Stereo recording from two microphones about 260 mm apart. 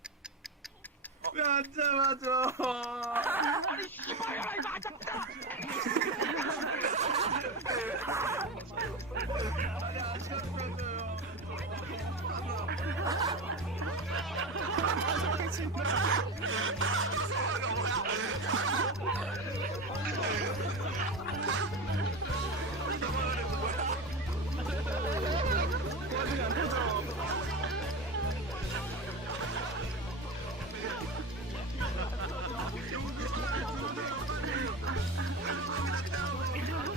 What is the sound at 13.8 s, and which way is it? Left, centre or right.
Snicker, right.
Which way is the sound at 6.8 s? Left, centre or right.
Right.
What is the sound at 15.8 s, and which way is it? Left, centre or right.
Music, right.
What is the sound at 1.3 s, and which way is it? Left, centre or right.
Speech, right.